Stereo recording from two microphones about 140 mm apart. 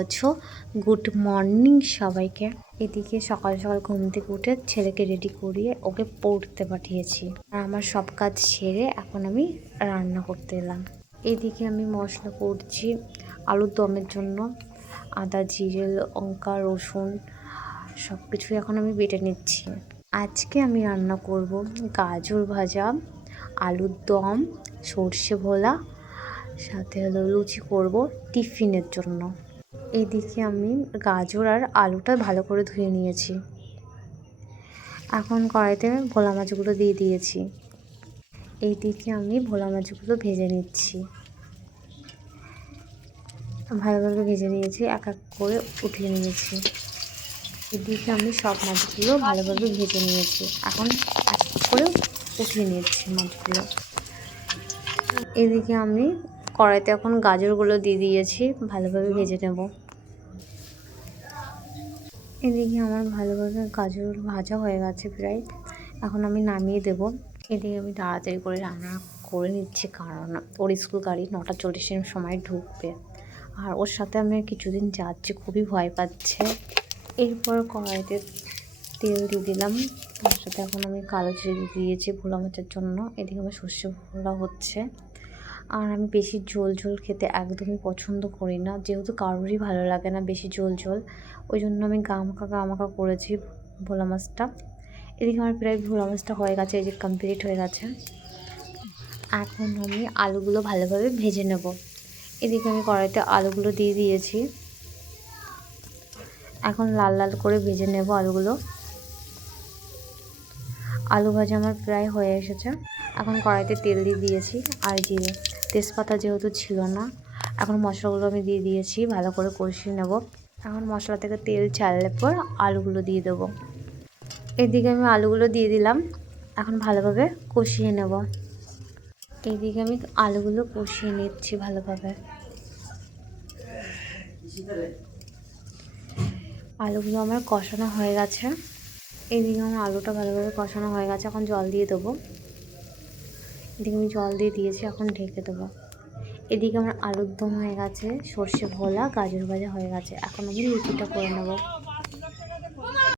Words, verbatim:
আছো good morning সবাইকে। এদিকে সকাল সকাল ঘুম থেকে উঠে ছেলেকে রেডি করিয়ে ওকে পড়তে পাঠিয়েছি, আর আমার সব কাজ সেরে এখন আমি রান্না করতে এলাম। এদিকে আমি মশলা করছি আলুর দমের জন্য, আদা জিরে লঙ্কা রসুন সব কিছুই এখন আমি বেটে নিচ্ছি। আজকে আমি রান্না করব গাজর ভাজা, আলুর দম, সর্ষে ভোলা, সাথে হলো লুচি করব টিফিনের জন্য। এদিকে আমি গাজর আর আলুটা ভালো করে ধুয়ে নিয়েছি। এখন কড়াইতে ভোলা মাছগুলো দিয়ে দিয়েছি। এইদিকে আমি ভোলা মাছগুলো ভেজে নিচ্ছি, ভালোভাবে ভেজে নিয়েছি, এক এক করে উঠিয়ে নিয়েছি। এদিকে আমি সব মাছগুলো ভালোভাবে ভেজে নিয়েছি, এখন এক এক করে উঠিয়ে নিয়েছি মাছগুলো। এদিকে আমি কড়াইতে এখন গাজরগুলো দিয়ে দিয়েছি, ভালোভাবে ভেজে নেব। এদিকে আমার ভালোভাবে গাজর ভাজা হয়ে গেছে প্রায়, এখন আমি নামিয়ে দেব। এদিকে আমি তাড়াতাড়ি করে রান্না করে নিচ্ছি, কারণ ওর স্কুল গাড়ি নটা চল্লিশের সময় ঢুকবে, আর ওর সাথে আমি কিছুদিন যাচ্ছি, খুবই ভয় পাচ্ছে। এরপর কড়াইতে তেল দিয়ে দিলাম, তার সাথে এখন আমি কালো জিরে দিয়ে দিয়েছি ভোলা মাছের জন্য। এদিকে আমার সর্ষে ভোলা হচ্ছে, আর আমি বেশি ঝোল ঝোল খেতে একদমই পছন্দ করি না, যেহেতু কারোরই ভালো লাগে না বেশি ঝোল ঝোল, ওই জন্য আমি গামাকা গামাকা করেছি ভোলা মাছটা। এদিকে আমার প্রায় ভোলা মাছটা হয়ে গেছে, এই যে কমপ্লিট হয়ে গেছে। এখন আমি আলুগুলো ভালোভাবে ভেজে নেব। এদিকে আমি কড়াইতে আলুগুলো দিয়ে দিয়েছি, এখন লাল লাল করে ভেজে নেব আলুগুলো। আলু ভাজা আমার প্রায় হয়ে এসেছে। এখন কড়াইতে তেল দিয়ে দিয়েছি আর জিরে, তেজপাতা যেহেতু ছিল না, এখন মশলাগুলো আমি দিয়ে দিয়েছি, ভালো করে কষিয়ে নেব। এখন মশলা থেকে তেল ছাড়লে পর আলুগুলো দিয়ে দেবো। এদিকে আমি আলুগুলো দিয়ে দিলাম, এখন ভালোভাবে কষিয়ে নেব। এইদিকে আমি আলুগুলো কষিয়ে নিচ্ছি ভালোভাবে। আলুগুলো আমার কষানো হয়ে গেছে। এইদিকে আমার আলুটা ভালোভাবে কষানো হয়ে গেছে, এখন জল দিয়ে দেবো। এদিকে আমি জল দিয়ে দিয়েছি, এখন ঢেকে দেবো। এদিকে আমার আলুর দম হয়ে গেছে, সর্ষে ভোলা গাজর ভাজা হয়ে গেছে, এখন আমি লুচিটা করে নেব।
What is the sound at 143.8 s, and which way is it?
Speech, 10° right (ahead or behind).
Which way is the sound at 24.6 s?
Centre (ahead or behind).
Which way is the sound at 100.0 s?
5° right (ahead or behind).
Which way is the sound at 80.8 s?
10° right (ahead or behind).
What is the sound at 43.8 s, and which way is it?
A woman's voice, 15° right (ahead or behind).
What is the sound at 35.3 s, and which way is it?
Speech, 5° right (ahead or behind).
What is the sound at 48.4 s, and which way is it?
A woman's voice, 10° right (ahead or behind).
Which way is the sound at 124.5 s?
10° right (ahead or behind).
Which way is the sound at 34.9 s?
20° right (ahead or behind).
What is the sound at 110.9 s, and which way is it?
A woman's voice, 10° right (ahead or behind).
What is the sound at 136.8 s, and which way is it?
Speech, 15° right (ahead or behind).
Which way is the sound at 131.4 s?
15° right (ahead or behind).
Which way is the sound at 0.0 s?
5° right (ahead or behind).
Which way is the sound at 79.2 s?
Centre (ahead or behind).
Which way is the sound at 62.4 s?
15° right (ahead or behind).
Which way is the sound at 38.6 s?
15° right (ahead or behind).